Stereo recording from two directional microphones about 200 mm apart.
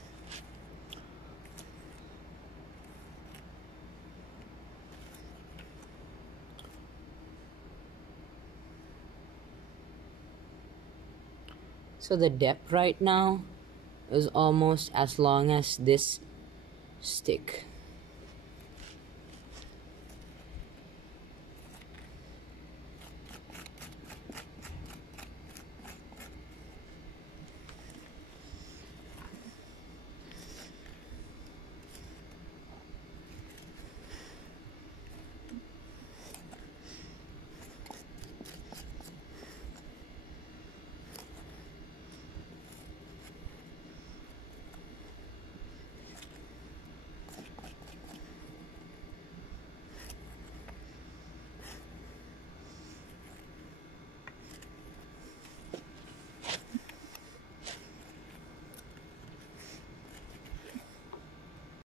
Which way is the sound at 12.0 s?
20° right (ahead or behind).